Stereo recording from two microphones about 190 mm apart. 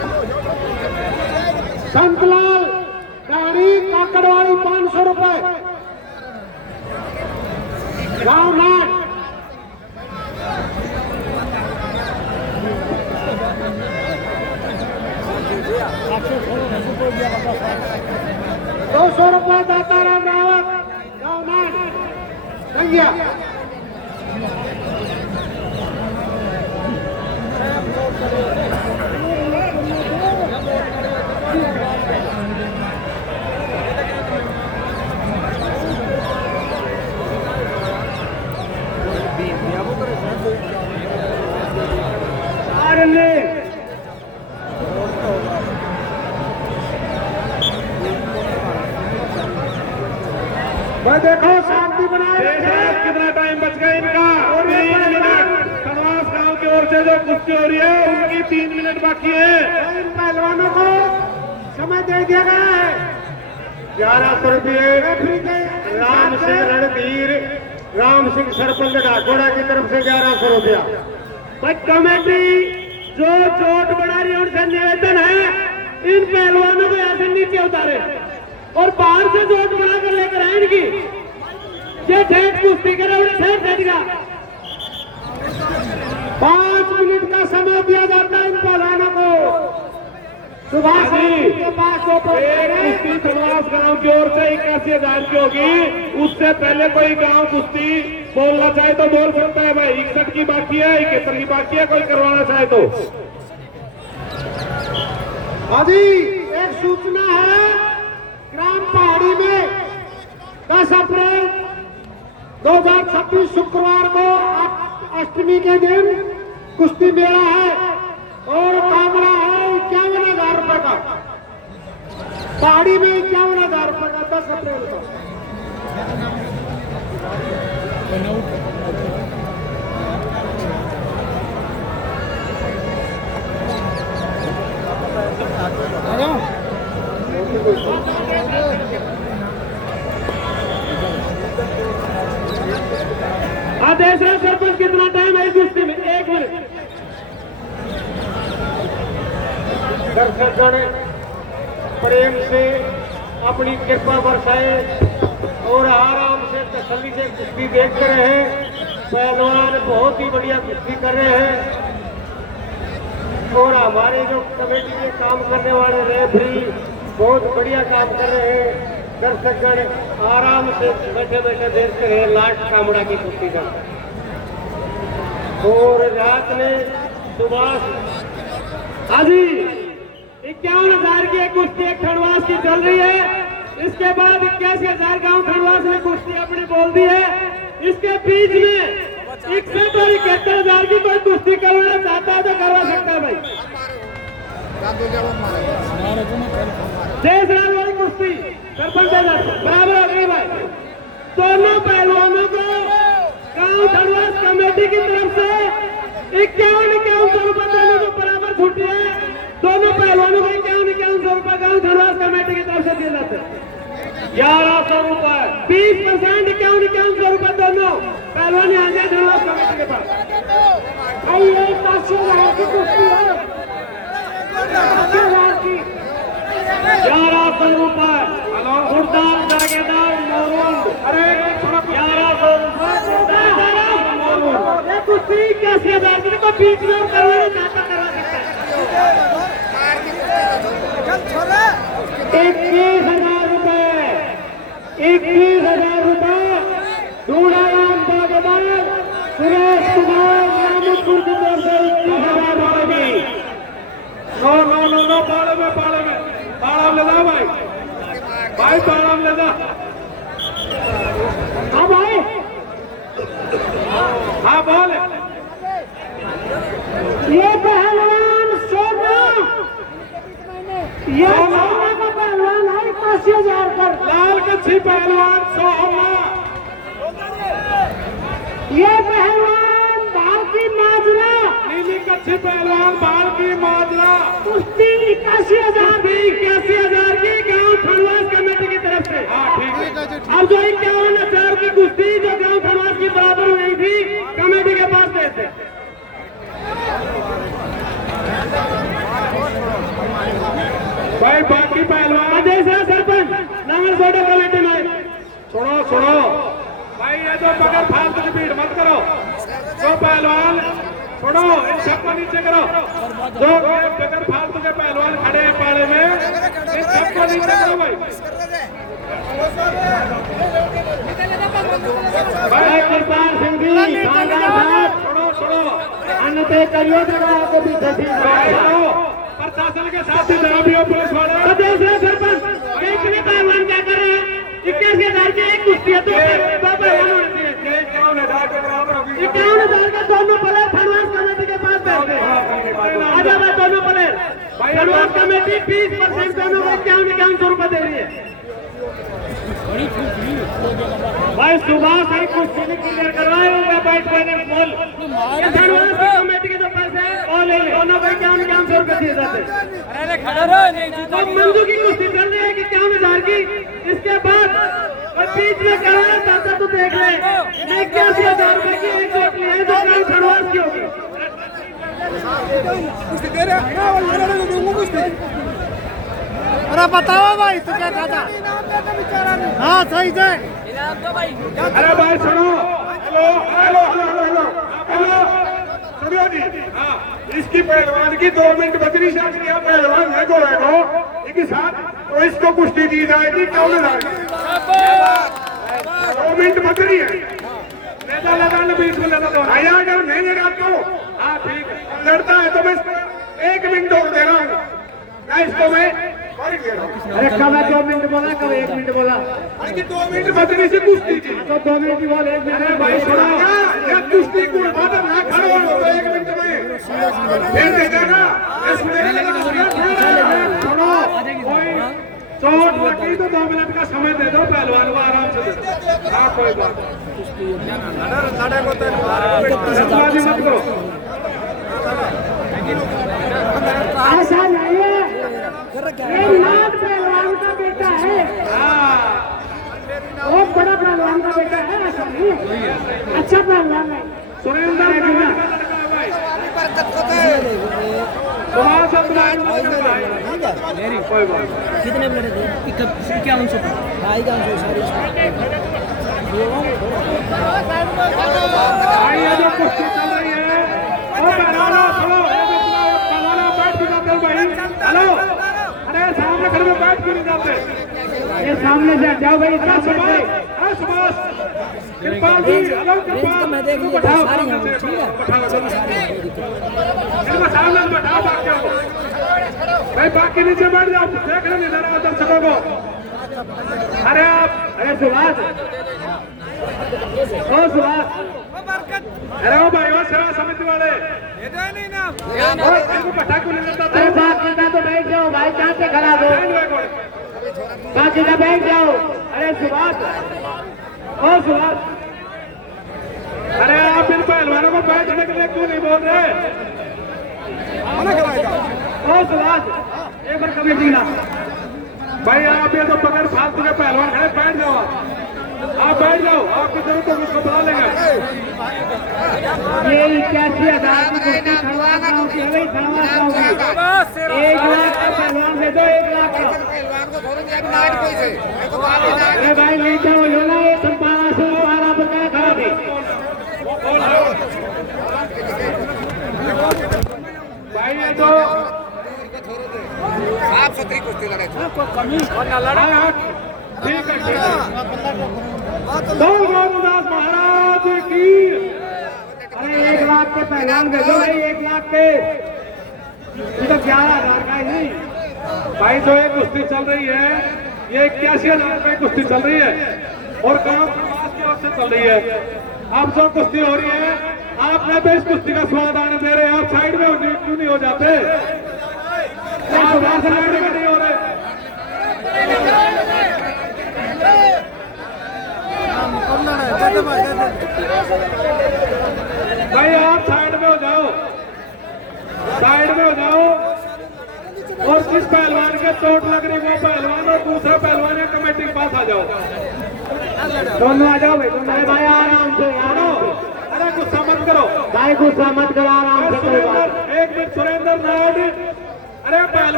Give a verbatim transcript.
संतलाल गाड़ी काकड़वाड़ी पांच सौ रुपए गाँव नाट दो सौ रुपए दाताराम रावत गाँव नाट संज्ञा देखो शांति बनाए कितना टाइम बच गया इनका तीन मिनट खनवास गांव की ओर से जो कुश्ती हो रही है उनकी तीन मिनट बाकी है। इन पहलवानों को समय दे दिया गया है ग्यारह सौ रुपये राम सिंह रणधीर राम सिंह सरपंच ढाकोड़ा की तरफ से ग्यारह सौ रुपया। कमेटी जो चोट बढ़ा रही है उनसे निवेदन है इन पहलवानों को यहाँ से नीचे उतारे और बाहर से चोट बढ़ा कर लेकर आए इनकी ये ठेठ कुश्ती करे ठेठ ठेठगा पांच मिनट का समय दिया जाता है इन पहलवानों को। सुभाष के पास कुश्ती खनवास गांव की ओर से इक्यासी हजार की होगी। उससे पहले कोई गांव कुश्ती बोलना चाहे तो बोल सकता है भाई। इकसठ की बाकी है इकहत्तर की बाकी है कोई करवाना चाहे तो। अभी एक सूचना है ग्राम पहाड़ी में दस अप्रैल दो हजार छब्बीस शुक्रवार को अष्टमी के दिन कुश्ती मेला है और कामड़ा है इक्यावन हजार रुपए का। पहाड़ी में इक्यावन हजार रुपए का दस अप्रैल को। आदेश है सरपंच कितना टाइम है इस कुश्ती में? एक मिनट। दर्शकगण प्रेम से अपनी कृपा बरसाए और आराम से तसल्ली से कुश्ती देख रहे हैं। पहलवान बहुत ही बढ़िया कुश्ती कर रहे हैं। और हमारे जो कमेटी में काम करने वाले रेफरी बहुत बढ़िया काम कर रहे हैं। दर्शकगण आराम से बैठे बैठे देखते रहे लास्ट कामड़ा की कुश्ती का। और रात में सुबह अभी इक्यावन हजार की कुश्ती खंडवास की चल रही है। इसके बाद इक्यासी हजार गाँव खंडवास ने कुश्ती अपनी बोल दी है। इसके बीच में इकसठ और इकहत्तर हजार की कोई कुश्ती करवाना चाहता है तो करवा सकता है भाई। देश राज वाली कुश्ती सरपंच बराबर हो गई भाई। दोनों पहलवानों को गांव खंडवास कमेटी की तरफ से इक्यावन इक्यावन सौ रुपए दोनों को बराबर छूटी है। दोनों पहलवानों को इक्यावन इक्यावन सौ रुपए गांव खंडवास कमेटी की तरफ से दिए जाते हैं। ग्यारह सौ रुपए बीस परसेंट इक्यावन इक्यावन सौ रुपए दोनों पहलवान आ जाए खंडवास कमेटी के पास। ग्यारह सौ रुपए गुरदार दरगेदार अरे ग्यारह सौ रुपए कुश्ती इक्यासी हजार को बीच में करवाना चाहता करवा सकता है। इक्कीस हजार रुपए इक्कीस हजार रुपए दूढ़ाराम दरगेदार सुरेश कुमार रामपुर की तरफ से इक्कीस हजार रुपए की। नो नो नो नो पाले में पाले में पाला ले जा भाई भाई पाला ले जा। हाँ भाई हाँ बोल। ये पहलवान सोना ये सोना का पहलवान है इक्यासी हजार कर लाल कच्छी पहलवान सोना। ये पहलवान बाल की माजरा नीली कच्छी पहलवान बाल की माजरा कुश्ती इक्यासी हजार की इक्यासी हजार की गांव खंडवास कमेटी की तरफ से। हाँ ठीक है। अब जो इक्यावन हजार की कुश्ती जो गांव खंडवास की बराबर हुई थी कमेटी के पास देते। भाई बाकी पहलवान जैसा सरपंच नगर सोडा कमेटी में सुनो सुनो भाई, ये तो बगैर फालतू की भीड़ मत करो। जो पहलवान सुनो, इन सबको नीचे करो। जो बगैर फालतू के पहलवान खड़े हैं पाले में, इन सबको नीचे करो भाई। भाई कृपाल सिंह जी सुनो सुनो, अन्य करियो आपको भी प्रशासन के साथ ही पुलिस वाले दूसरे सरपंच पहलवान क्या कर रहे हैं? इक्कीस हजार की एक कुश्ती है, तो इक्यावन हजार के बराबर इक्यावन हजार का दोनों प्लेयर फनवास कमेटी के पास बैठते हैं। आजा भाई, दोनों प्लेयर फनवास कमेटी बीस परसेंट दोनों को इक्यावन इक्यावन सौ रुपए दे रही है। भाई सुबह से कुश्ती क्लियर करवाए होंगे, बैठ पाने मोल फनवास कमेटी के जो पैसे हैं वो ले दोनों को इक्यावन इक्यावन सौ रुपए दिए जाते हैं। अरे खड़ा रहो, तो मंजू की कुश्ती चल रही है कि इक्यावन हजार की, इसके बाद बीच में कराया जाता तो देख ले इक्यासी हजार रुपए की एक चोट ली है, जो कल खड़वास की होगी। अरे बताओ भाई, तू क्या खाता? हाँ सही से। अरे भाई सुनो, हेलो हेलो हेलो हेलो सुनियो जी, हाँ इसकी पहलवान की दो मिनट बचनी चाहिए। पहलवान है जो है वो एक साथ, तो इसको कुश्ती दी जाएगी क्यों नहीं? दो मिनट बचनी है, नेता लगा लो बीच में लगा दो। अगर नहीं लगाता हूँ, हाँ ठीक लड़ता है तो मैं एक मिनट और दे रहा हूँ ना इसको मैं। अरे कब है दो मिनट बोला, कब एक मिनट बोला? दो मिनट बचने से कुश्ती थी, तो दो मिनट की बोल एक मिनट भाई सुना कुश्ती को ना खड़े हो तो एक मिनट में फिर दे देगा। सुनो चोट लगी तो दो मिनट का समय दे दो पहलवान को आराम से। कोई बात मत करो, ऐसा नहीं है। पहलवान का बेटा है, बहुत बड़ा पहलवान का बेटा है, ऐसा नहीं है। अच्छा पहलवान है, सुरेंद्र कितने इक्यावन सौ हेलो, अरे सामने खड़े में बैठ क्यों नहीं जाते? ये सामने से जाओ भाई, इतना सुभाष सुभाष कृपाल जी, हेलो कृपाल, मैं देख लिया सारी हैं, ठीक है इनको सामने बैठाओ बाकी को भाई, बाकी नीचे बैठ जाओ, देख लेंगे जरा दर्शकों को। अरे आप अरे सुभाष ओ सुभाष, अरे ओ भाई वो सेवा समिति वाले तो बैठ जाओ भाई, कहाँ से खड़ा दो बाकी का बैठ जाओ। अरे सुभाष ओ सुभाष, अरे आप इन पहलवानों को बैठने के लिए क्यों नहीं बोल रहे? ओ सुभाष एक बार कमेटी ना भाई, आप ये तो बगैर फालतू के पहलवान खड़े, बैठ जाओ आप बैठ जाओ, आपकी जरूरत है उसको बुला लेंगे। ये इक्यासी हजार की कुश्ती खड़वा गाँव की है, एक लाख का पहलवान दे दो, एक लाख का भाई नीचे हो लो ना। ये संपाला से बारह बता खड़ा थी, भाई ये तो साफ सुथरी कुश्ती लड़े ठीक है। गोविंदास महाराज की, अरे एक लाख के पहलवान दे दो भाई, एक लाख के, ये तो ग्यारह हजार का ही भाई। तो एक कुश्ती चल रही है, ये इक्यासी हजार रुपए कुश्ती चल रही है और गांव की ओर से चल रही है। अब जो कुश्ती हो रही है, आपने तो इस कुश्ती का स्वाद आने दे रहे, आप साइड में क्यों नहीं हो जाते? नहीं हो रहे भाई, आप साइड में हो जाओ, साइड में हो जाओ। और जिस पहलवान के चोट लग रही वो पहलवान और दूसरा पहलवान है कमेटी के पास आ जाओ, दोनों आ जाओ भाई, दोनों भाई आराम से। अरे गुस्सा मत करो भाई, गुस्सा मत करो, आराम से। एक मिनट सुरेंद्र नायक, अरे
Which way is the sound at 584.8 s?
45° right (ahead or behind).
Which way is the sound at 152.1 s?
35° right (ahead or behind).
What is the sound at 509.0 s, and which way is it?
A man's voice, 45° right (ahead or behind).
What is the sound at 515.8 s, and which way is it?
Speech, 40° right (ahead or behind).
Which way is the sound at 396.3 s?
50° right (ahead or behind).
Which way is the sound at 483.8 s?
60° right (ahead or behind).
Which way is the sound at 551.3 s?
40° right (ahead or behind).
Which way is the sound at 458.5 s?
35° left (ahead or behind).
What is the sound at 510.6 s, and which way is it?
A man's voice, 45° right (ahead or behind).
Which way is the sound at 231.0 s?
35° right (ahead or behind).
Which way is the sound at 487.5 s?
50° right (ahead or behind).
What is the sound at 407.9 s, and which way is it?
A man's voice, 50° right (ahead or behind).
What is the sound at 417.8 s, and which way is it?
A man's voice, 45° right (ahead or behind).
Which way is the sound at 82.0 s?
35° right (ahead or behind).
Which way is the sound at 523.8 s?
10° left (ahead or behind).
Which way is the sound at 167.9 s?
40° right (ahead or behind).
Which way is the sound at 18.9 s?
35° right (ahead or behind).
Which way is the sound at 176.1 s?
35° right (ahead or behind).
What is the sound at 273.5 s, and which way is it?
Speech, 40° right (ahead or behind).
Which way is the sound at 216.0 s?
35° right (ahead or behind).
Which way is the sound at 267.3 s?
40° right (ahead or behind).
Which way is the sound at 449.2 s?
35° left (ahead or behind).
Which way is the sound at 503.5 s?
45° right (ahead or behind).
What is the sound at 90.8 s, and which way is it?
A man's voice, 35° right (ahead or behind).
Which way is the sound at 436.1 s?
45° right (ahead or behind).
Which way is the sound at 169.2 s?
35° right (ahead or behind).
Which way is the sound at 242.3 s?
40° right (ahead or behind).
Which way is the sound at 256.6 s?
40° right (ahead or behind).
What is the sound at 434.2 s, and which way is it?
A man's voice, 45° right (ahead or behind).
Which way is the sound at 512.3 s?
45° right (ahead or behind).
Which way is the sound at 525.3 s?
40° right (ahead or behind).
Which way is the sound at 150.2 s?
35° right (ahead or behind).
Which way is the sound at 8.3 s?
35° right (ahead or behind).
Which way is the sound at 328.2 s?
40° right (ahead or behind).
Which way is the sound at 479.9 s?
55° right (ahead or behind).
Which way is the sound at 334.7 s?
40° right (ahead or behind).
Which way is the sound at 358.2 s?
40° right (ahead or behind).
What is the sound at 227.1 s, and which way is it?
A man's voice, 35° right (ahead or behind).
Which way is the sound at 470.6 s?
50° right (ahead or behind).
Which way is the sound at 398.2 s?
45° right (ahead or behind).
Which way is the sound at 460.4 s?
45° right (ahead or behind).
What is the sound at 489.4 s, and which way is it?
A man's voice, 50° right (ahead or behind).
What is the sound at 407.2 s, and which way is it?
A man's voice, 50° right (ahead or behind).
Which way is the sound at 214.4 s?
35° right (ahead or behind).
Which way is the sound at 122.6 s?
35° right (ahead or behind).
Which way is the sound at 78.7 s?
35° right (ahead or behind).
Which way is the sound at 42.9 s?
50° right (ahead or behind).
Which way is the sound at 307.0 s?
40° right (ahead or behind).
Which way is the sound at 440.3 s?
50° right (ahead or behind).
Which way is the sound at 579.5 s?
45° right (ahead or behind).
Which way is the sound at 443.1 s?
45° right (ahead or behind).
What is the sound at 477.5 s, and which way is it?
A man's voice, 50° right (ahead or behind).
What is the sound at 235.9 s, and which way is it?
Speech, 35° right (ahead or behind).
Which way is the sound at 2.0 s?
30° right (ahead or behind).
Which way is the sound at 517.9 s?
45° left (ahead or behind).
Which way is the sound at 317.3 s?
55° left (ahead or behind).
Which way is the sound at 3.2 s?
30° right (ahead or behind).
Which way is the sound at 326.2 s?
40° right (ahead or behind).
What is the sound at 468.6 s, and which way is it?
A man's voice, 45° right (ahead or behind).